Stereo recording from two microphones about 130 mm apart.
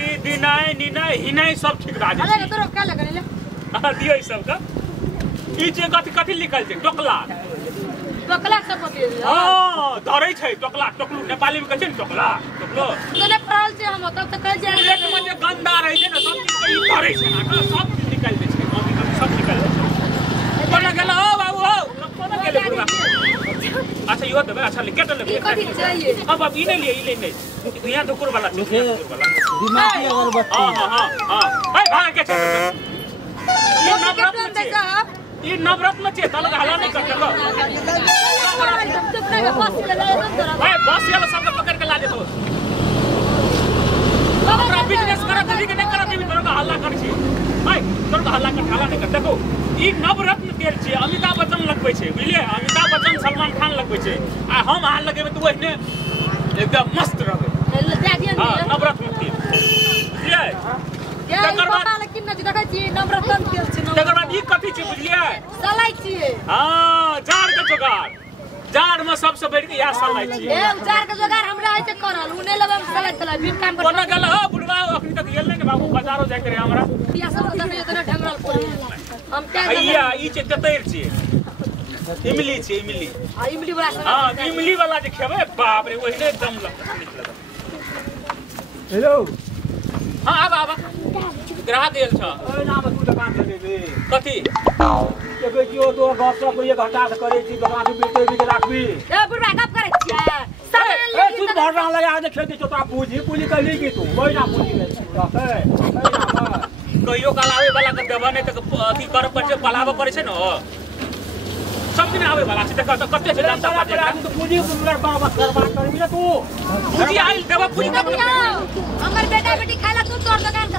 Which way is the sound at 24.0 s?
Centre (ahead or behind).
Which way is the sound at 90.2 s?
Centre (ahead or behind).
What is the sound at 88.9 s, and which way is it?
Speech, 10° left (ahead or behind).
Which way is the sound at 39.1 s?
10° left (ahead or behind).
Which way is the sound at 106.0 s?
Centre (ahead or behind).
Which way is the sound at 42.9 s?
40° left (ahead or behind).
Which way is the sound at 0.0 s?
Centre (ahead or behind).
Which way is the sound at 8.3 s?
5° left (ahead or behind).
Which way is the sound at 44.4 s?
5° left (ahead or behind).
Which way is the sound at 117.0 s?
Centre (ahead or behind).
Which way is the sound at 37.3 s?
30° left (ahead or behind).